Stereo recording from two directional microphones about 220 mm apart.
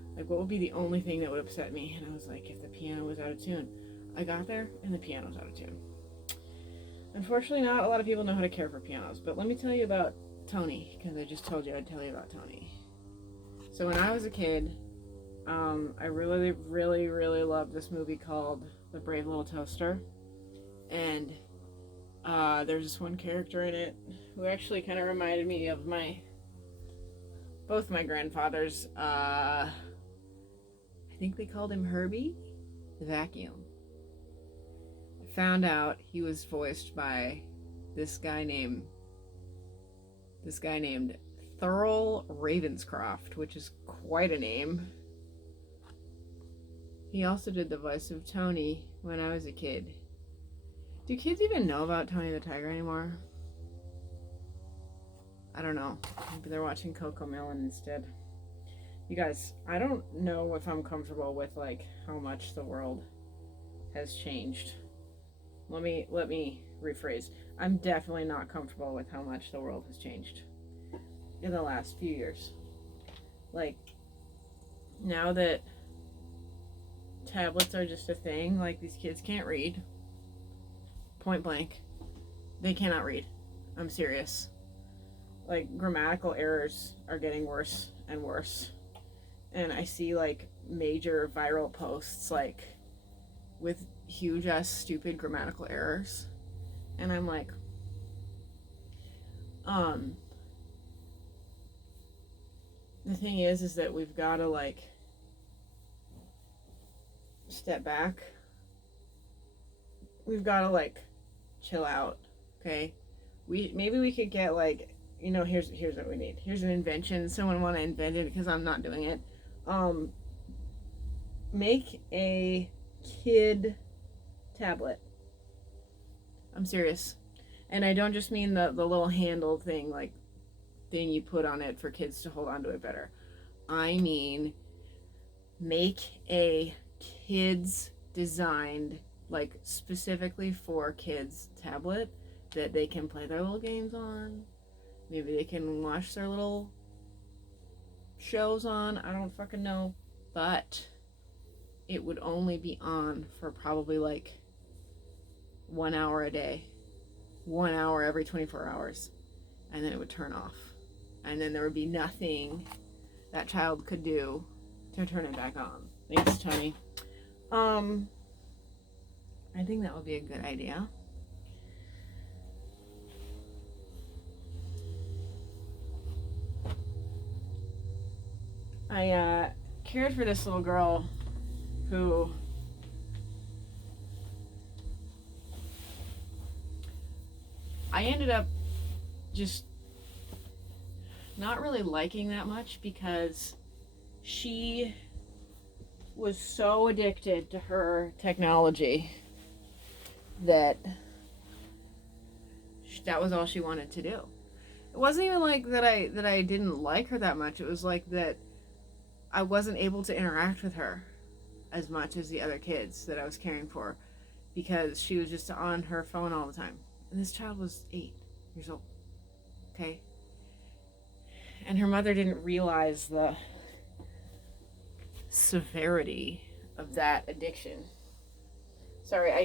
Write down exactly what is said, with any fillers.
Like, what would be the only thing that would upset me? And I was like, if the piano was out of tune. I got there, and the piano was out of tune. Unfortunately, not a lot of people know how to care for pianos, but let me tell you about Tony, because I just told you I'd tell you about Tony. So when I was a kid, um, I really, really, really loved this movie called The Brave Little Toaster, and uh, there's this one character in it who actually kind of reminded me of my, both my grandfathers. Uh, I think they called him Herbie the Vacuum. I found out he was voiced by this guy named, this guy named Thurl Ravenscroft, which is quite a name. He also did the voice of Tony when I was a kid. Do kids even know about Tony the Tiger anymore? I don't know. Maybe they're watching CoComelon instead. You guys, I don't know if I'm comfortable with like how much the world has changed. Let me let me rephrase. I'm definitely not comfortable with how much the world has changed in the last few years. Like, now that tablets are just a thing, like, these kids can't read. Point blank. They cannot read. I'm serious. Like, grammatical errors are getting worse and worse. And I see, like, major viral posts, like, with huge ass stupid grammatical errors. And I'm like, um, the thing is, is that we've got to, like, step back. We've got to, like, chill out, okay? We, maybe we could get, like, you know, here's, here's what we need. Here's an invention. Someone want to invent it because I'm not doing it. Um, make a kid tablet. I'm serious. And I don't just mean the, the little handle thing, like, thing you put on it for kids to hold on to it better. I mean, make a kids designed, like, specifically for kids tablet that they can play their little games on. Maybe they can watch their little shows on. I don't fucking know. But it would only be on for probably like one hour a day. One hour every twenty-four hours. And then it would turn off. And then there would be nothing that child could do to turn it back on. Thanks, Tony. Um, I think that would be a good idea. I uh, cared for this little girl who I ended up just not really liking that much because she was so addicted to her technology that that was all she wanted to do. It wasn't even like that I that I didn't like her that much. It was like that I wasn't able to interact with her as much as the other kids that I was caring for because she was just on her phone all the time. And this child was eight years old. Okay? And her mother didn't realize the severity of that addiction. Sorry, I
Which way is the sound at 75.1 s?
10° left (ahead or behind).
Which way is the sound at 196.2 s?
10° left (ahead or behind).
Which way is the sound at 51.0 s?
15° left (ahead or behind).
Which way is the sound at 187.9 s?
Centre (ahead or behind).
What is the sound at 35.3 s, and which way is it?
Speech, 20° left (ahead or behind).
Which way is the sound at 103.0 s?
15° left (ahead or behind).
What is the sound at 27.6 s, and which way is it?
Speech, 15° left (ahead or behind).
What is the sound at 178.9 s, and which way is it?
Speech, 20° left (ahead or behind).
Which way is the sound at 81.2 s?
10° left (ahead or behind).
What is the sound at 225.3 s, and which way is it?
A woman's voice, 5° left (ahead or behind).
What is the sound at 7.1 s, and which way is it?
Speech, 20° left (ahead or behind).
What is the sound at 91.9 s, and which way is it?
Speech, 10° left (ahead or behind).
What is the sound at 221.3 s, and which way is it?
Speech, centre (ahead or behind).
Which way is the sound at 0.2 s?
20° left (ahead or behind).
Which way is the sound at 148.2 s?
15° left (ahead or behind).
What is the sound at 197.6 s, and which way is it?
Speech, 35° left (ahead or behind).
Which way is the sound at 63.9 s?
10° left (ahead or behind).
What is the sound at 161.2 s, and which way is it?
Speech, 15° left (ahead or behind).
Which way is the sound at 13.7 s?
20° left (ahead or behind).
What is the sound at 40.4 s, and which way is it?
Speech, 15° left (ahead or behind).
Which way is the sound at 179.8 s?
5° left (ahead or behind).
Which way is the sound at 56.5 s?
15° left (ahead or behind).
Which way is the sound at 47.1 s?
15° left (ahead or behind).